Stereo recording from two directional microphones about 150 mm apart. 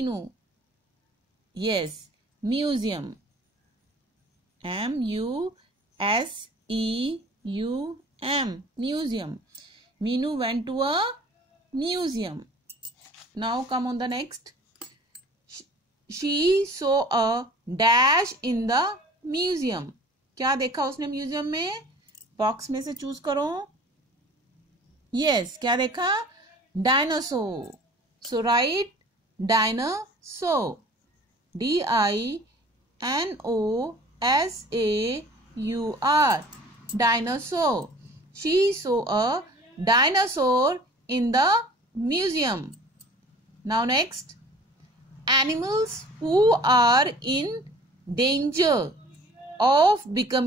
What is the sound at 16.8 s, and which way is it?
A woman's voice, 25° right (ahead or behind).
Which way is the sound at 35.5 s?
25° right (ahead or behind).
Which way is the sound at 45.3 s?
25° right (ahead or behind).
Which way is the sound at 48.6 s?
25° right (ahead or behind).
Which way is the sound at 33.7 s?
20° right (ahead or behind).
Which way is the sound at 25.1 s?
30° right (ahead or behind).